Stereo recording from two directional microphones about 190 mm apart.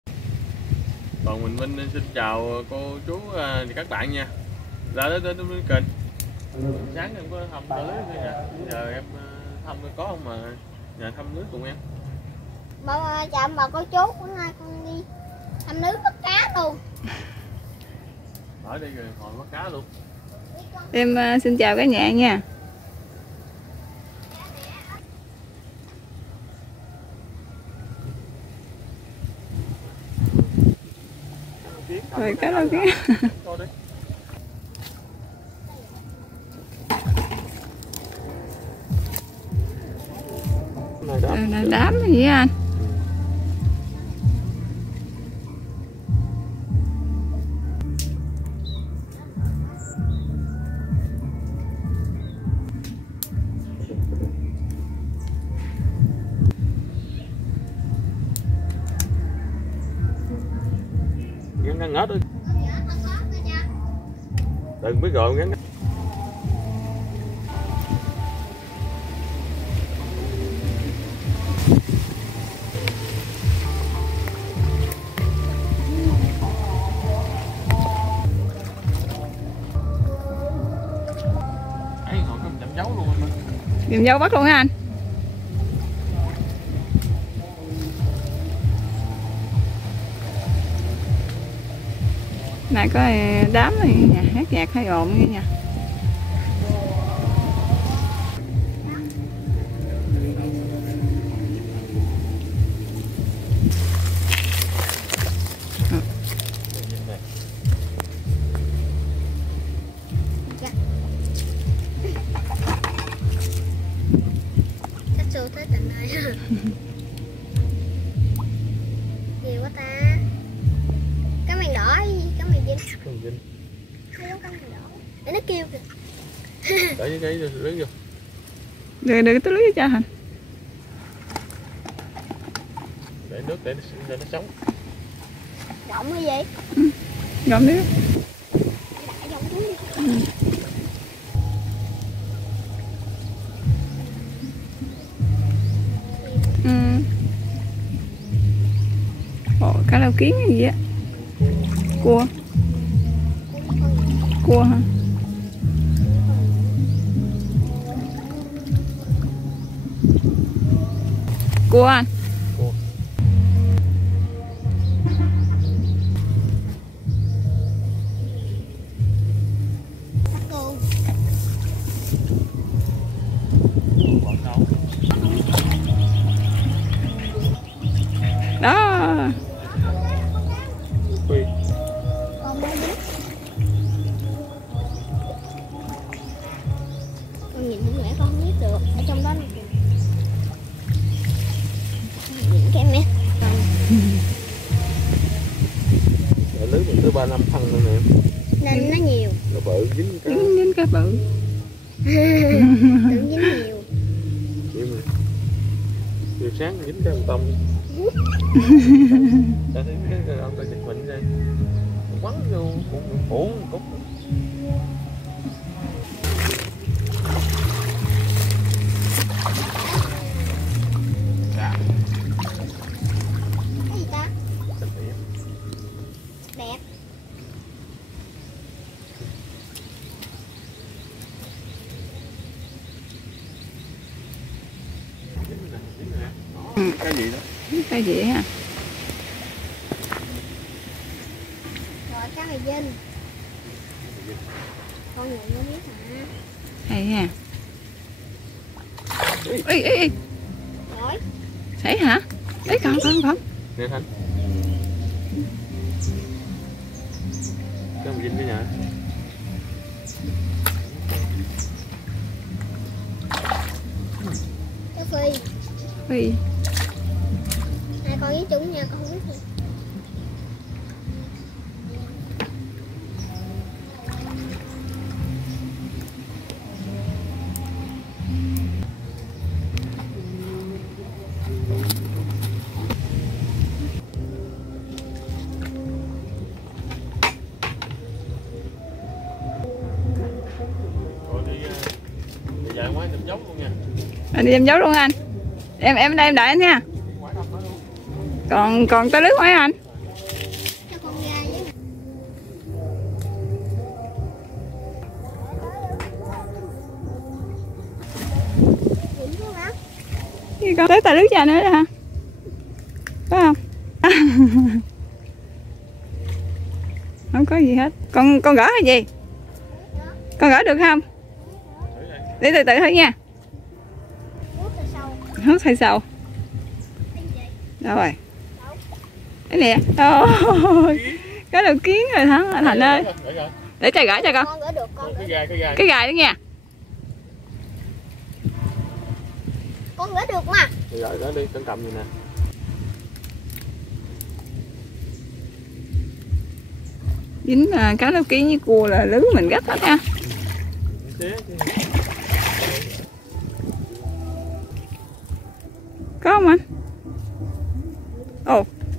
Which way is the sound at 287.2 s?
30° right (ahead or behind).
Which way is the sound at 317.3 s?
Centre (ahead or behind).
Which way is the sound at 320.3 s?
Centre (ahead or behind).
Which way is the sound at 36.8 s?
35° left (ahead or behind).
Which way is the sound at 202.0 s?
55° left (ahead or behind).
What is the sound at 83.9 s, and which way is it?
Speech, centre (ahead or behind).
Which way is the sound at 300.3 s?
35° left (ahead or behind).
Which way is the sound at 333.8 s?
Centre (ahead or behind).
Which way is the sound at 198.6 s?
50° left (ahead or behind).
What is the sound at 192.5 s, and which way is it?
Music, 25° left (ahead or behind).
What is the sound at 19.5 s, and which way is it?
A child's voice, 15° left (ahead or behind).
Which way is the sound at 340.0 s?
Centre (ahead or behind).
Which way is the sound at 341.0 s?
25° left (ahead or behind).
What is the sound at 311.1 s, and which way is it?
A woman's voice, 5° right (ahead or behind).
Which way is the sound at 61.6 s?
10° left (ahead or behind).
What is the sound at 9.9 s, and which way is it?
Speech, 5° left (ahead or behind).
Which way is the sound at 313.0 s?
Centre (ahead or behind).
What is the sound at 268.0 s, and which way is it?
A woman's voice, 50° left (ahead or behind).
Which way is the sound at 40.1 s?
40° left (ahead or behind).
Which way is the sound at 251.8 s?
Centre (ahead or behind).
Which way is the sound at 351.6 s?
40° left (ahead or behind).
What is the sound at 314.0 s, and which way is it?
Speech, centre (ahead or behind).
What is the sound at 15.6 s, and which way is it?
A child's voice, 25° left (ahead or behind).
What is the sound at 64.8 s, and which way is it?
Speech, 15° right (ahead or behind).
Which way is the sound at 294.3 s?
Centre (ahead or behind).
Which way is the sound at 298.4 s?
Centre (ahead or behind).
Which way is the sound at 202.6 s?
5° left (ahead or behind).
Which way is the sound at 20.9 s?
Centre (ahead or behind).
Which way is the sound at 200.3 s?
5° left (ahead or behind).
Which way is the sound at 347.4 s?
Centre (ahead or behind).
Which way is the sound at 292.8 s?
20° right (ahead or behind).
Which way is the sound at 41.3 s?
Centre (ahead or behind).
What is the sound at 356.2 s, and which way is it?
Speech, centre (ahead or behind).